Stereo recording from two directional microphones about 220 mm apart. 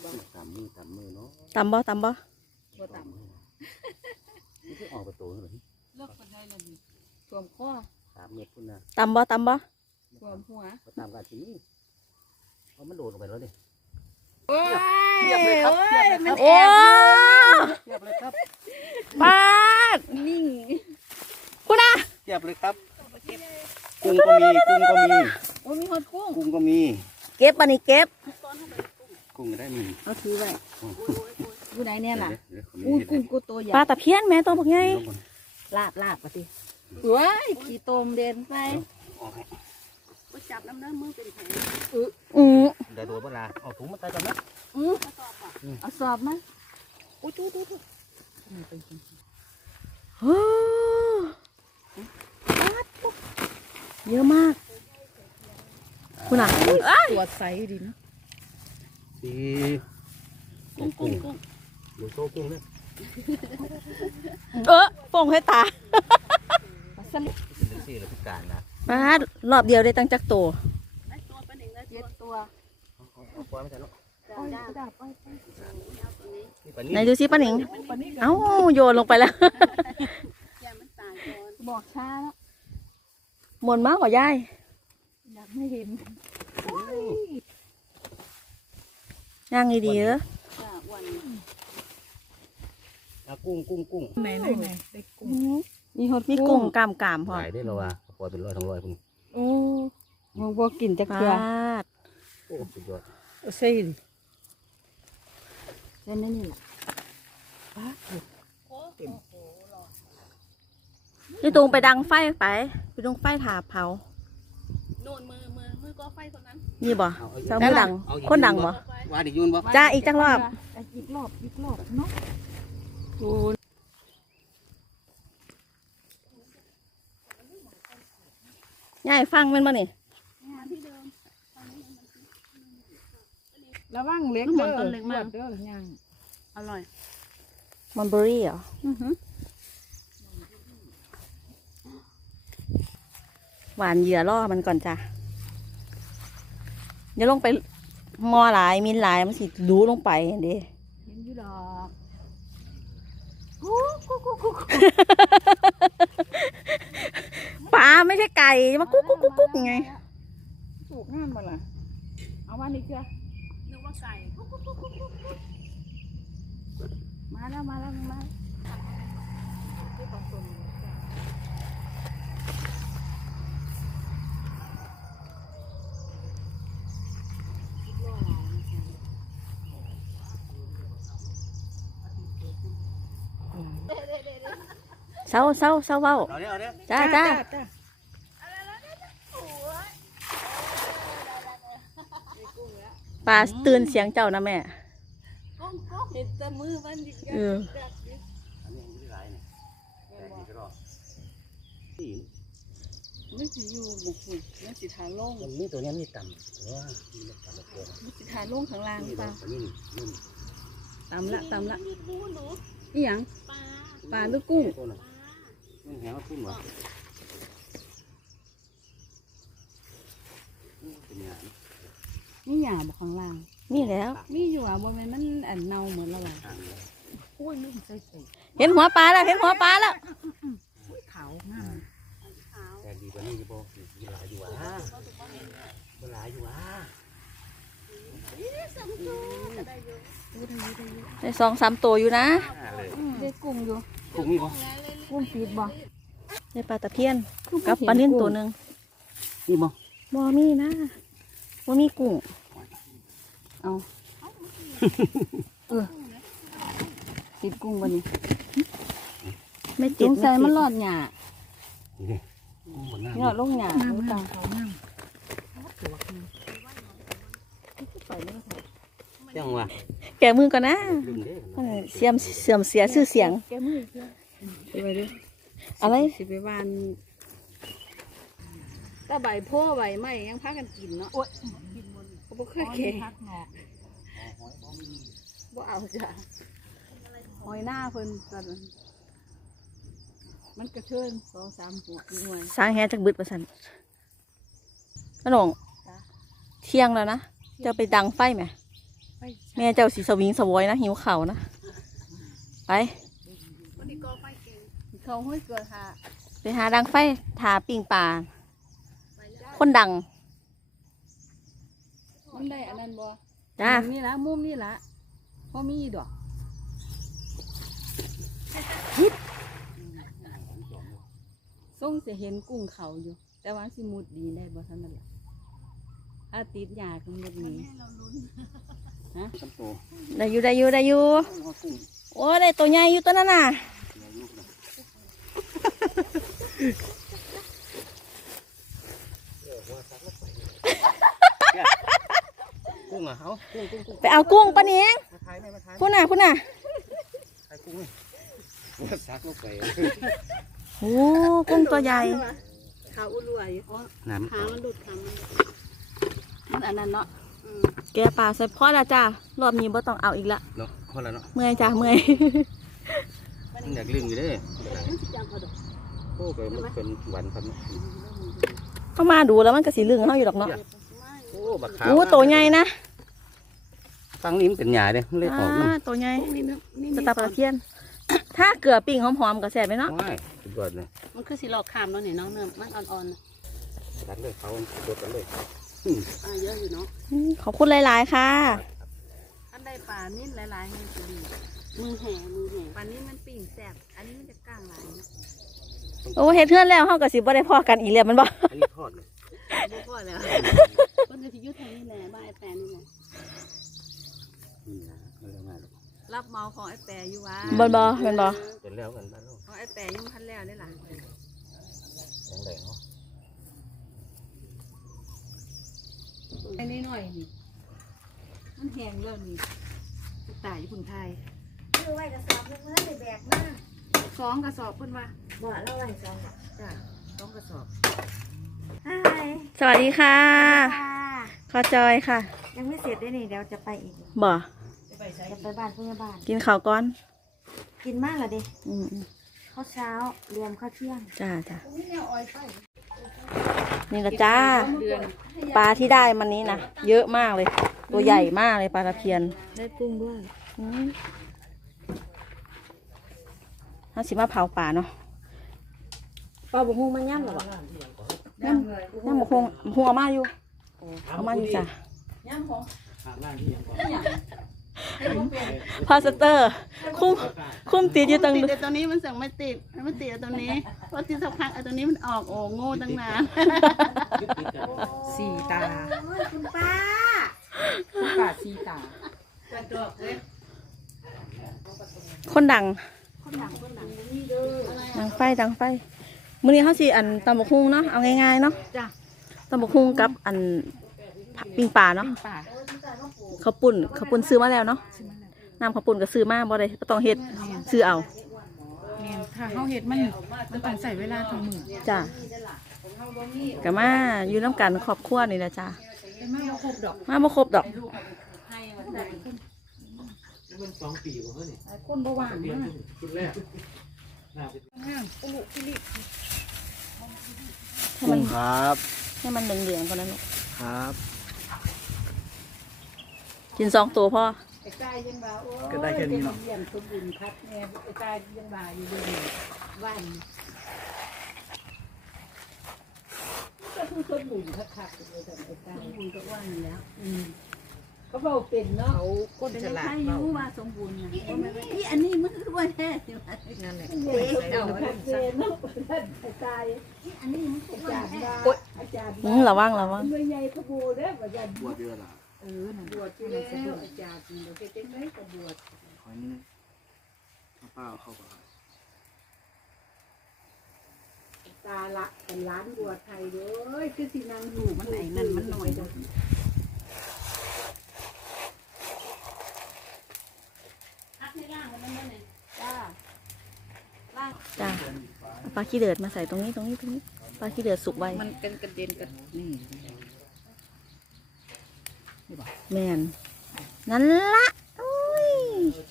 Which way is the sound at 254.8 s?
Centre (ahead or behind).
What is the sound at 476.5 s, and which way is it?
Speech, 50° left (ahead or behind).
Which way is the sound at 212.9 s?
40° right (ahead or behind).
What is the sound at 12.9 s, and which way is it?
Speech, 15° left (ahead or behind).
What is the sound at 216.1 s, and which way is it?
A woman's voice, centre (ahead or behind).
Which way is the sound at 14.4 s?
50° left (ahead or behind).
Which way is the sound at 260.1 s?
20° left (ahead or behind).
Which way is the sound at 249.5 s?
15° right (ahead or behind).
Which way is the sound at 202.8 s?
10° left (ahead or behind).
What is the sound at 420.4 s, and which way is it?
Speech, centre (ahead or behind).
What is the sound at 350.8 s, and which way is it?
Speech, centre (ahead or behind).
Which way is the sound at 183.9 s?
20° right (ahead or behind).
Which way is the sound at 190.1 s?
5° right (ahead or behind).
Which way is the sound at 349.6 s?
40° left (ahead or behind).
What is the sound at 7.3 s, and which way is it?
Speech, 40° left (ahead or behind).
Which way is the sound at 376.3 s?
50° left (ahead or behind).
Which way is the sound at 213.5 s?
20° right (ahead or behind).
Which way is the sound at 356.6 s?
45° left (ahead or behind).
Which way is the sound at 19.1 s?
10° left (ahead or behind).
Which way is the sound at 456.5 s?
25° right (ahead or behind).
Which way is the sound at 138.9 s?
10° left (ahead or behind).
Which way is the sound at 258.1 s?
45° right (ahead or behind).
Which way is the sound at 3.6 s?
40° left (ahead or behind).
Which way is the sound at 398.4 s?
5° left (ahead or behind).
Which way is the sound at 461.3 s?
5° left (ahead or behind).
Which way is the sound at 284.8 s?
45° left (ahead or behind).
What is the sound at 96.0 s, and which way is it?
Speech, 25° left (ahead or behind).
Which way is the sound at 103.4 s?
40° right (ahead or behind).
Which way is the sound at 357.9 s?
25° left (ahead or behind).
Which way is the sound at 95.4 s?
5° left (ahead or behind).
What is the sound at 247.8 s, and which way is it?
Speech, centre (ahead or behind).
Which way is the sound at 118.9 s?
45° left (ahead or behind).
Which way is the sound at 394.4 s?
5° left (ahead or behind).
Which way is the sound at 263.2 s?
25° left (ahead or behind).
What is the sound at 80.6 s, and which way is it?
Snake, 10° left (ahead or behind).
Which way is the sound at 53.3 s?
5° left (ahead or behind).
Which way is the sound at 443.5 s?
5° left (ahead or behind).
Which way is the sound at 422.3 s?
5° left (ahead or behind).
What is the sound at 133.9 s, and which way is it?
Speech, 40° left (ahead or behind).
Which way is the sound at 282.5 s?
35° left (ahead or behind).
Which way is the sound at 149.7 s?
25° left (ahead or behind).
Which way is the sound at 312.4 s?
25° right (ahead or behind).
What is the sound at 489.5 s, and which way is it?
A woman's voice, 15° left (ahead or behind).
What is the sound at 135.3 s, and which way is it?
Speech, 40° left (ahead or behind).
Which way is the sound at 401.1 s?
25° left (ahead or behind).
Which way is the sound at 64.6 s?
5° left (ahead or behind).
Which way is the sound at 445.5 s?
10° left (ahead or behind).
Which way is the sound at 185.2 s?
5° right (ahead or behind).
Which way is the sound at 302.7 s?
Centre (ahead or behind).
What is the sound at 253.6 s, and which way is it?
Speech, 15° left (ahead or behind).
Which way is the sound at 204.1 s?
40° right (ahead or behind).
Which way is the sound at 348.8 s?
35° right (ahead or behind).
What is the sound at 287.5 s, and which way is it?
Speech, 10° left (ahead or behind).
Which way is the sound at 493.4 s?
25° left (ahead or behind).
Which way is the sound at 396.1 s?
Centre (ahead or behind).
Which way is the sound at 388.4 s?
15° left (ahead or behind).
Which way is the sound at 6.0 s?
20° right (ahead or behind).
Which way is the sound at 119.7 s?
5° left (ahead or behind).